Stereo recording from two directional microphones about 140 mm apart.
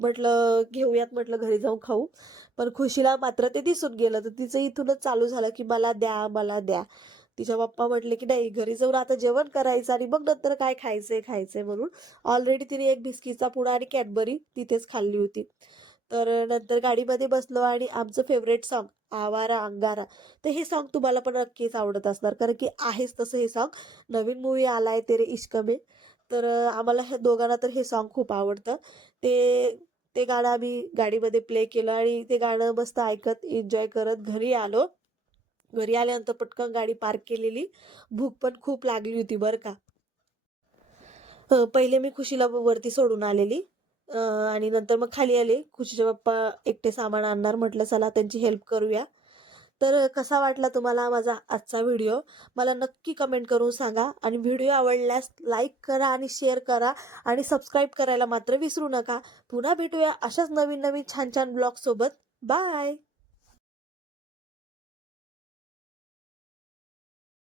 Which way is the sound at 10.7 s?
45° right (ahead or behind).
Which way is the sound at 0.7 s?
50° right (ahead or behind).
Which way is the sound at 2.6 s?
25° right (ahead or behind).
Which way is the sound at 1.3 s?
15° right (ahead or behind).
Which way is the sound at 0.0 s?
35° right (ahead or behind).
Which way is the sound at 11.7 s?
25° right (ahead or behind).